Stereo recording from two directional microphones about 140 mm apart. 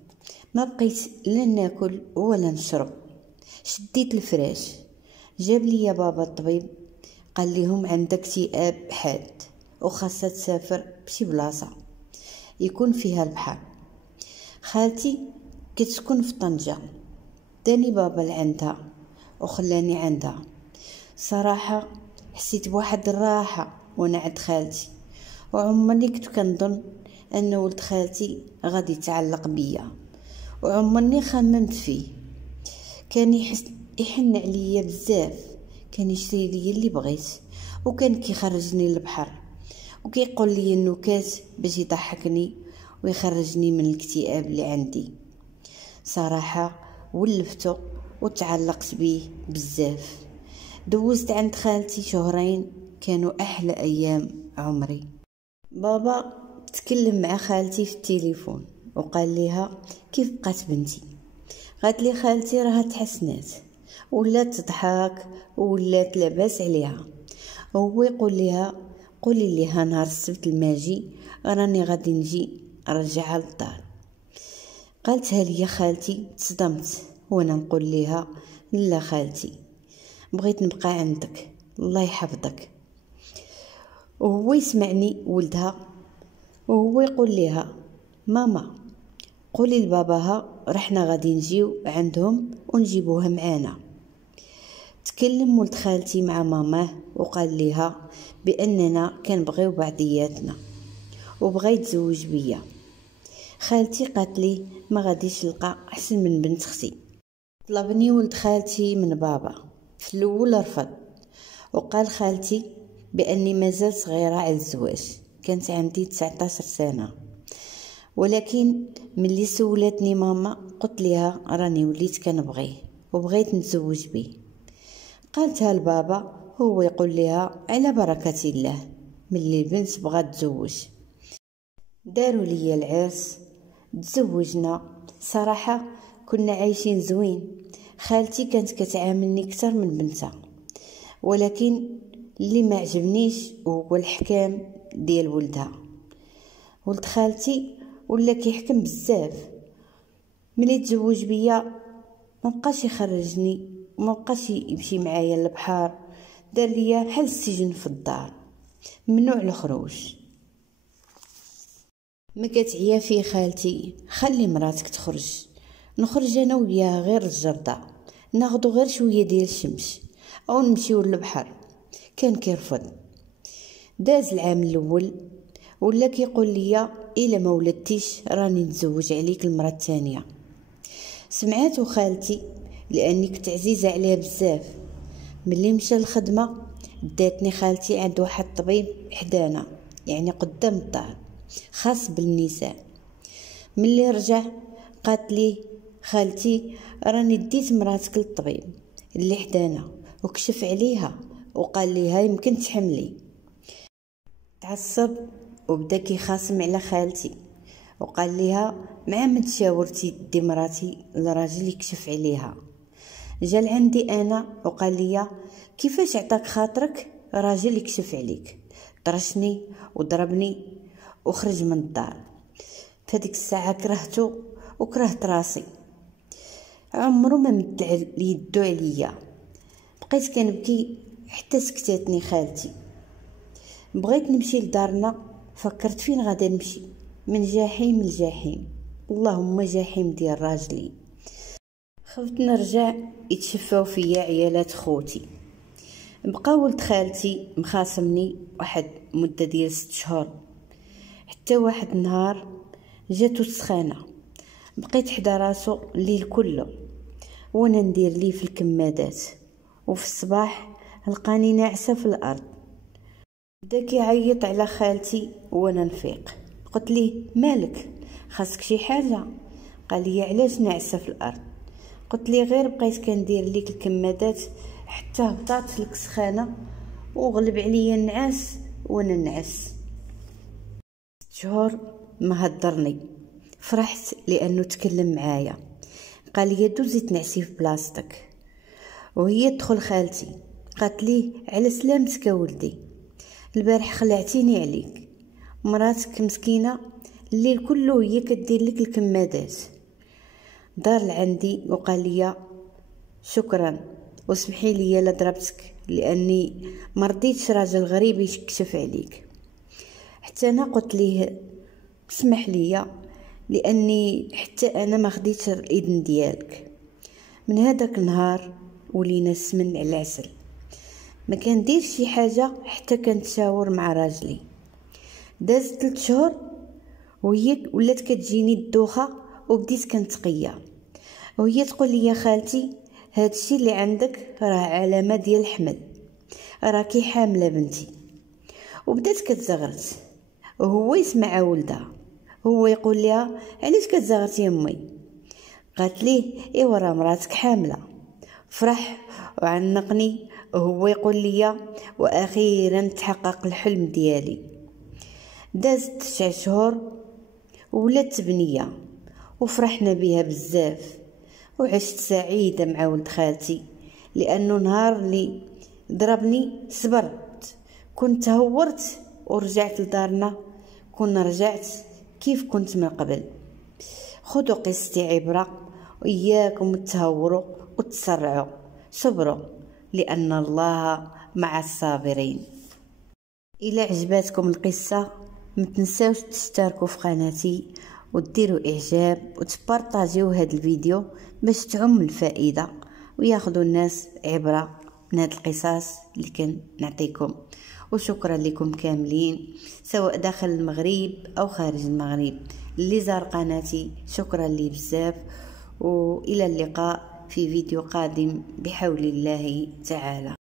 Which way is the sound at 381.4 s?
20° right (ahead or behind).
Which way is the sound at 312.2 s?
40° right (ahead or behind).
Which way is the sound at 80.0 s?
35° right (ahead or behind).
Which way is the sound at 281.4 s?
20° right (ahead or behind).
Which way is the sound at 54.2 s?
15° right (ahead or behind).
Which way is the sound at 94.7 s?
30° right (ahead or behind).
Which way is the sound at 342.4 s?
25° right (ahead or behind).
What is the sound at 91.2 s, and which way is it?
A woman's voice, 30° right (ahead or behind).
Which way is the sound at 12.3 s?
30° right (ahead or behind).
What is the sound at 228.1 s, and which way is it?
A woman's voice, 25° right (ahead or behind).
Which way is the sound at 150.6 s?
20° right (ahead or behind).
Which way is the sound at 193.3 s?
40° right (ahead or behind).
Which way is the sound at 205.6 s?
20° right (ahead or behind).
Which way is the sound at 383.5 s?
25° right (ahead or behind).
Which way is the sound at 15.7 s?
30° right (ahead or behind).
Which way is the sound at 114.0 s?
30° right (ahead or behind).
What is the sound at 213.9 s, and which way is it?
A woman's voice, 20° right (ahead or behind).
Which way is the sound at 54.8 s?
30° right (ahead or behind).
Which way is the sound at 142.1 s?
25° right (ahead or behind).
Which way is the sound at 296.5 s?
25° right (ahead or behind).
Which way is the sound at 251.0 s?
25° right (ahead or behind).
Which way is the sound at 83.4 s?
30° right (ahead or behind).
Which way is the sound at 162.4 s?
40° right (ahead or behind).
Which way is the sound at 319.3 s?
20° right (ahead or behind).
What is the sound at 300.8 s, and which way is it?
Speech, 25° right (ahead or behind).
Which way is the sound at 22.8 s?
30° right (ahead or behind).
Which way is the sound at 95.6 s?
30° right (ahead or behind).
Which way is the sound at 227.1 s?
15° right (ahead or behind).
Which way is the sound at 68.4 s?
30° right (ahead or behind).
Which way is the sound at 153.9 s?
5° right (ahead or behind).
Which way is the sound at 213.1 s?
20° right (ahead or behind).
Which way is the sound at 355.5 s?
20° right (ahead or behind).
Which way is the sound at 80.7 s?
30° right (ahead or behind).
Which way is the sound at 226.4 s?
25° right (ahead or behind).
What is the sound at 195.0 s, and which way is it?
A woman's voice, 35° right (ahead or behind).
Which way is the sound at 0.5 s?
25° right (ahead or behind).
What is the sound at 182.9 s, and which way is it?
A woman's voice, 40° right (ahead or behind).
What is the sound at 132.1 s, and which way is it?
Speech, 20° right (ahead or behind).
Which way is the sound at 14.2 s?
30° right (ahead or behind).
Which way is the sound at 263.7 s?
20° right (ahead or behind).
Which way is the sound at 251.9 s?
20° right (ahead or behind).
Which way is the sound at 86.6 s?
40° right (ahead or behind).